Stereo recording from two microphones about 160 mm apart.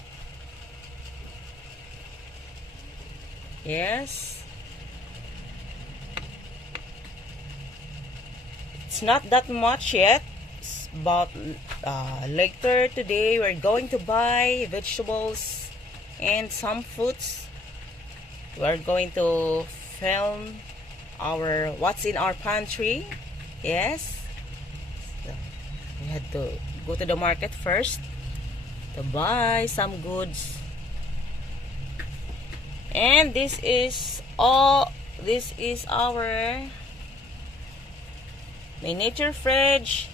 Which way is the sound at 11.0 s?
45° left (ahead or behind).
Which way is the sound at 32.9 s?
10° left (ahead or behind).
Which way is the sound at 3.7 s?
10° left (ahead or behind).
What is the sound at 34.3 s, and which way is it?
Speech, centre (ahead or behind).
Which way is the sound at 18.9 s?
10° left (ahead or behind).